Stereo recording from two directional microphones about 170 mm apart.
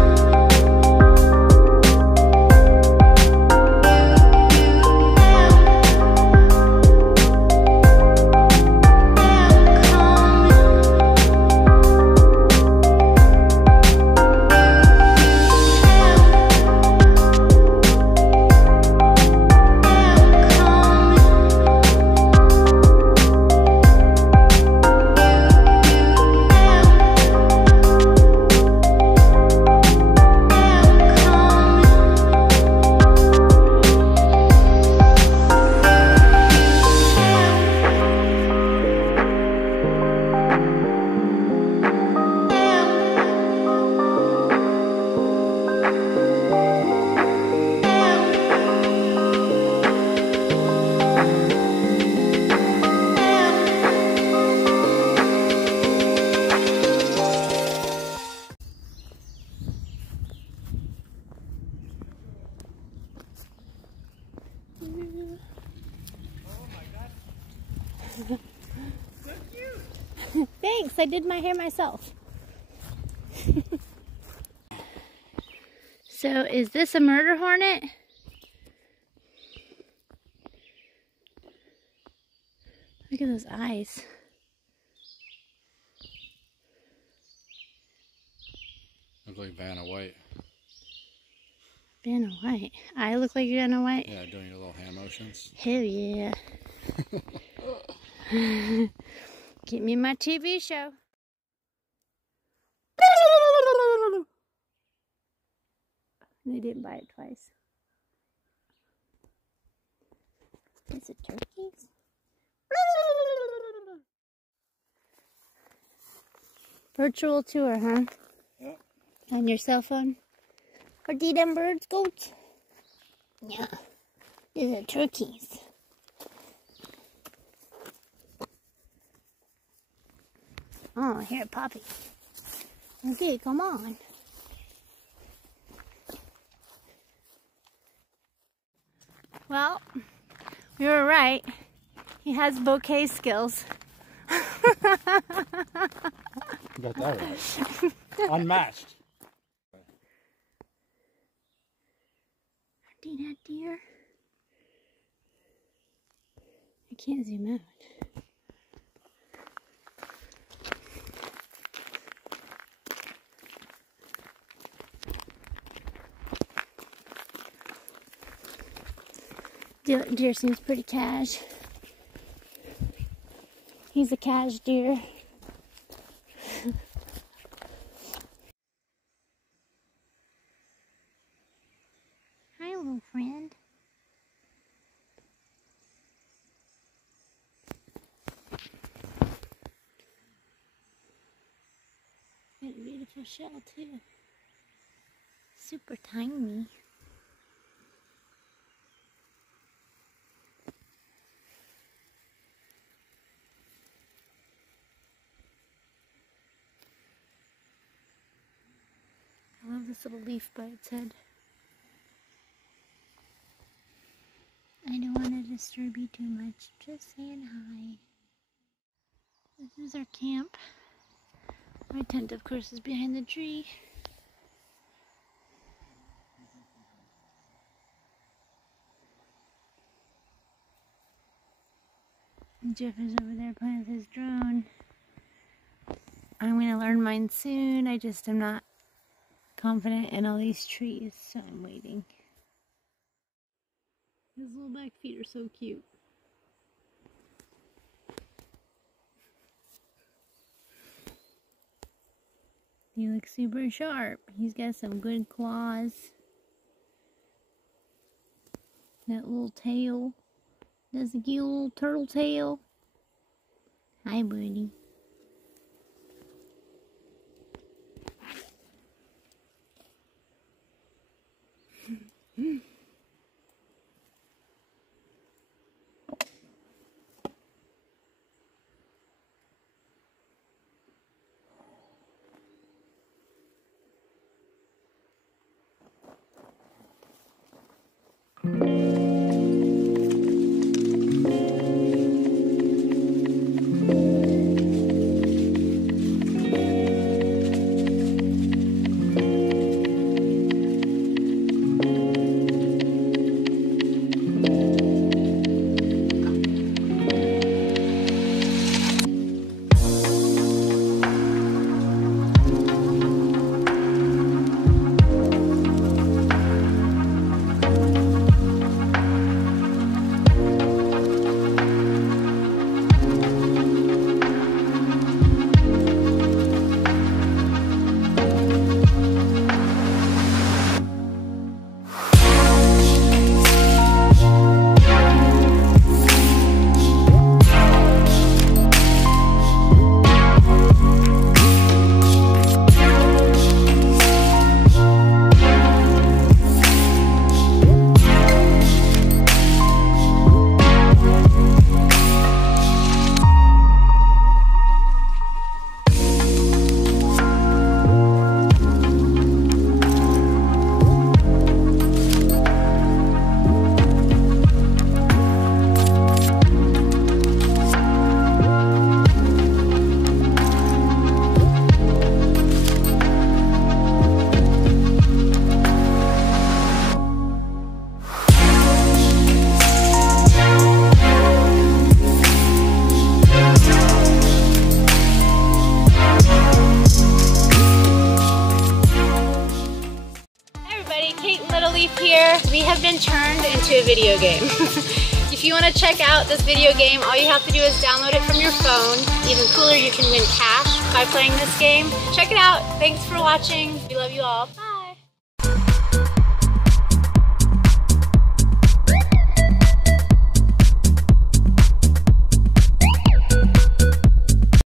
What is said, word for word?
So cute. Thanks, I did my hair myself. So is this a murder hornet? Look at those eyes. Look like Vanna White. Vanna White? I look like Vanna White? Yeah, doing your little hand motions. Hell yeah. Get me my T V show. They didn't buy it twice. Is it turkeys? Virtual tour, huh? Yeah. On your cell phone? Are these them birds, goats? Yeah. These are turkeys. Oh, here, Poppy. Okay, come on. Well, we were right. He has bouquet skills. You got that right. Unmatched. Dina dear. I can't zoom out. Deer seems pretty cash. He's a cash deer. Hi, little friend. Got a beautiful shell too. Super tiny. I love this little leaf by its head. I don't want to disturb you too much. Just saying hi. This is our camp. My tent, of course, is behind the tree. Jeff is over there playing with his drone. I'm going to learn mine soon. I just am not confident in all these trees, so I'm waiting. His little back feet are so cute. He looks super sharp. He's got some good claws. That little tail. Does a cute little turtle tail. Hi, buddy. We have been turned into a video game. If you want to check out this video game, all you have to do is download it from your phone. Even cooler, you can win cash by playing this game. Check it out. Thanks for watching. We love you all. Bye.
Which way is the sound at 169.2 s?
10° right (ahead or behind).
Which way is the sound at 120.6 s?
25° left (ahead or behind).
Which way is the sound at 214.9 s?
20° left (ahead or behind).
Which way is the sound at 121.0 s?
20° left (ahead or behind).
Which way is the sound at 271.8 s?
35° right (ahead or behind).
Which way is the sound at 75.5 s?
20° left (ahead or behind).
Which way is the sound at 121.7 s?
35° left (ahead or behind).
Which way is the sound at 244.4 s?
45° right (ahead or behind).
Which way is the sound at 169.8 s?
15° left (ahead or behind).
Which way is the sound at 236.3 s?
10° right (ahead or behind).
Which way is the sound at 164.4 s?
35° left (ahead or behind).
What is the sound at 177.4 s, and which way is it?
Dog, 15° left (ahead or behind).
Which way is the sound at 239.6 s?
30° left (ahead or behind).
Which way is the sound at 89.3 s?
90° left.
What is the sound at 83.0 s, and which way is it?
Speech, 15° left (ahead or behind).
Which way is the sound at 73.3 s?
40° right (ahead or behind).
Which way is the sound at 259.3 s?
10° left (ahead or behind).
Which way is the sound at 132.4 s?
20° right (ahead or behind).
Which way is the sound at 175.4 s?
25° left (ahead or behind).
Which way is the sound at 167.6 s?
15° right (ahead or behind).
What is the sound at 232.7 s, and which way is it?
Speech, 5° right (ahead or behind).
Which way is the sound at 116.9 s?
30° left (ahead or behind).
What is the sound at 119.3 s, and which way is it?
Speech, 45° left (ahead or behind).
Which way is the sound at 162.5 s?
15° right (ahead or behind).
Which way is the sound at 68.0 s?
35° right (ahead or behind).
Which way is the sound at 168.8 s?
10° right (ahead or behind).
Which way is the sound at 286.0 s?
10° left (ahead or behind).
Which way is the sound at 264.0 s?
5° left (ahead or behind).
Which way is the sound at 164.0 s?
35° left (ahead or behind).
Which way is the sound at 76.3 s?
10° left (ahead or behind).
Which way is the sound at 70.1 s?
30° right (ahead or behind).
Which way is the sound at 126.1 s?
15° left (ahead or behind).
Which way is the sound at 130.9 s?
10° right (ahead or behind).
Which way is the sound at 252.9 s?
10° left (ahead or behind).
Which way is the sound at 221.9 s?
25° left (ahead or behind).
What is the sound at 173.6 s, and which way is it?
Speech, 30° left (ahead or behind).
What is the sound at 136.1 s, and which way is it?
Walk, 25° right (ahead or behind).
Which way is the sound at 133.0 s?
20° right (ahead or behind).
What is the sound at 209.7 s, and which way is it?
Speech, 5° right (ahead or behind).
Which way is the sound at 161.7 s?
35° left (ahead or behind).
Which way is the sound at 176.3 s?
40° left (ahead or behind).